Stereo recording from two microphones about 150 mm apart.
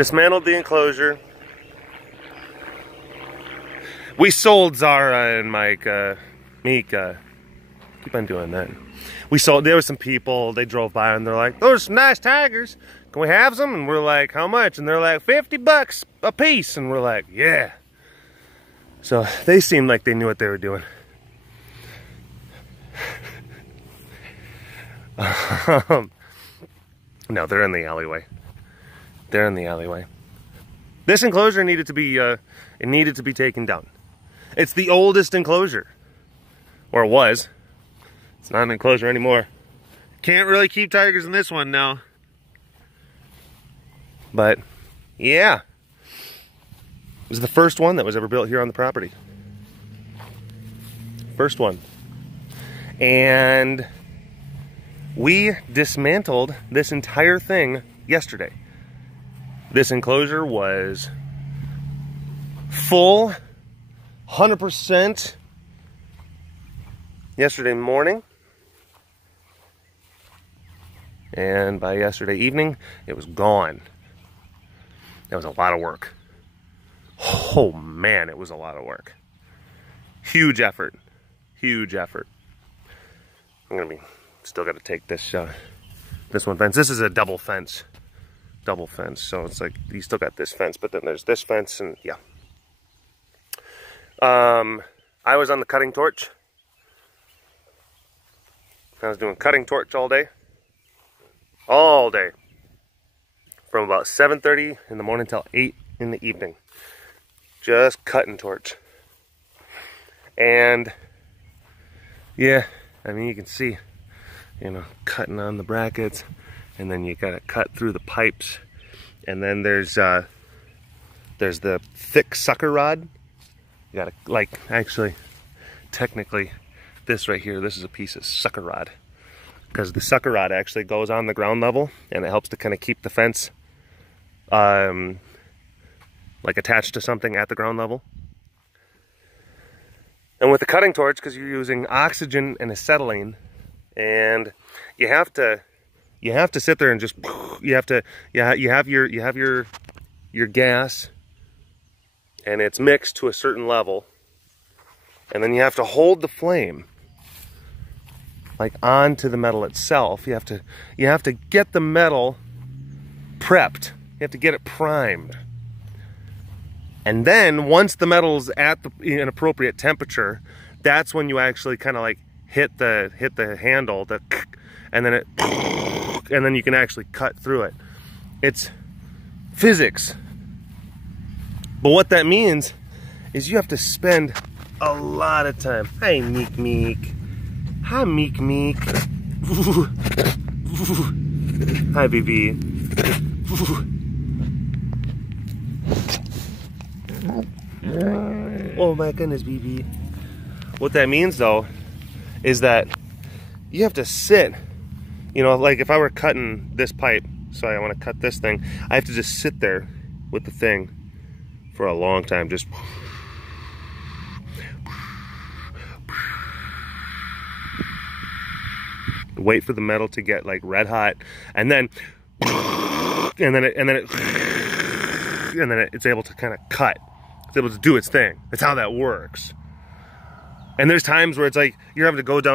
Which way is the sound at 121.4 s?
Centre (ahead or behind).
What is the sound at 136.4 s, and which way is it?
Speech, centre (ahead or behind).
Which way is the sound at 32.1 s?
25° right (ahead or behind).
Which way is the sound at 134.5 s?
20° right (ahead or behind).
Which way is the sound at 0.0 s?
15° right (ahead or behind).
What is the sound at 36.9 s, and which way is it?
Speech, 10° right (ahead or behind).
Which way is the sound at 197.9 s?
5° right (ahead or behind).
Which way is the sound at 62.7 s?
15° right (ahead or behind).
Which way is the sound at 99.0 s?
15° right (ahead or behind).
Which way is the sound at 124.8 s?
10° right (ahead or behind).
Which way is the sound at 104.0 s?
10° right (ahead or behind).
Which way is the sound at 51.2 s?
25° right (ahead or behind).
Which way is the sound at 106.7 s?
5° right (ahead or behind).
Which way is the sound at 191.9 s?
15° left (ahead or behind).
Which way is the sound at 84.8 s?
10° left (ahead or behind).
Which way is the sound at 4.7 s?
15° right (ahead or behind).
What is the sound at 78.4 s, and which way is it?
Speech, 5° right (ahead or behind).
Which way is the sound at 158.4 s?
20° right (ahead or behind).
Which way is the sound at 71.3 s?
15° right (ahead or behind).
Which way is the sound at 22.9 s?
Centre (ahead or behind).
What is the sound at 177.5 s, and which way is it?
Speech, 15° right (ahead or behind).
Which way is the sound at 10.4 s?
40° right (ahead or behind).